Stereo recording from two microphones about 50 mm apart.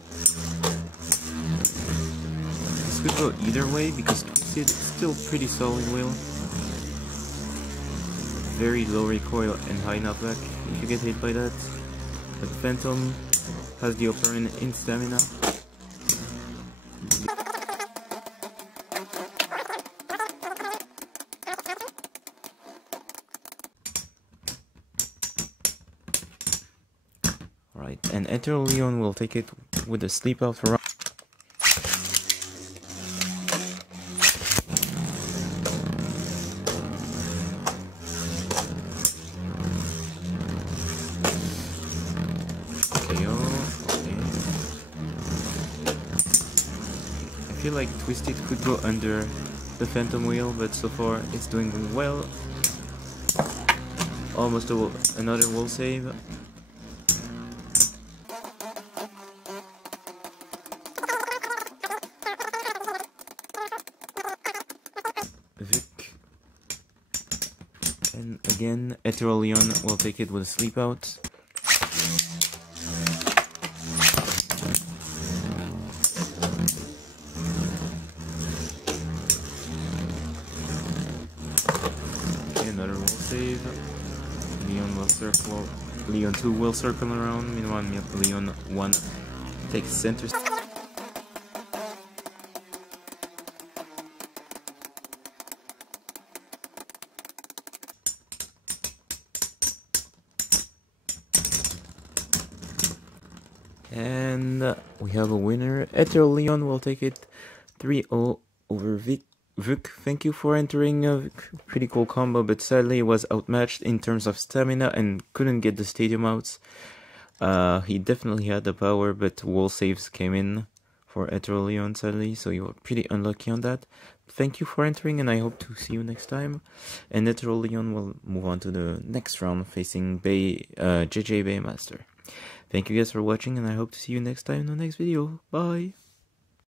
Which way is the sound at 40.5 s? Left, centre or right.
Centre.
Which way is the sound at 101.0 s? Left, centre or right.
Right.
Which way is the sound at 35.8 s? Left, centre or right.
Right.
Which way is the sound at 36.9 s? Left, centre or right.
Right.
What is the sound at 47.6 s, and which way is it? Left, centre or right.
Speech, centre.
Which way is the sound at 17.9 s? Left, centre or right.
Centre.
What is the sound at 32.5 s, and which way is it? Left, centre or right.
Sewing machine, centre.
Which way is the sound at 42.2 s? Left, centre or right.
Right.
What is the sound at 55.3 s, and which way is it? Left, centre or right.
Speech, centre.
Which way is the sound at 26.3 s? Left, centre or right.
Right.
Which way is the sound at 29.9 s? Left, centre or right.
Centre.